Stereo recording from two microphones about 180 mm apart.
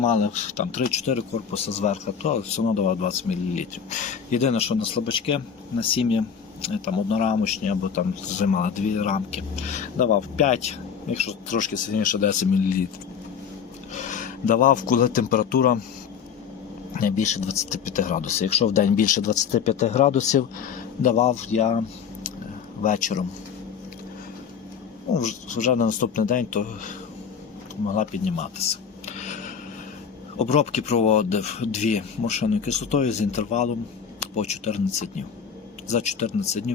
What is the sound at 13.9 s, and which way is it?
Speech, 45° left (ahead or behind).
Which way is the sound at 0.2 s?
40° left (ahead or behind).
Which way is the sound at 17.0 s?
40° left (ahead or behind).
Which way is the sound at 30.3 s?
40° left (ahead or behind).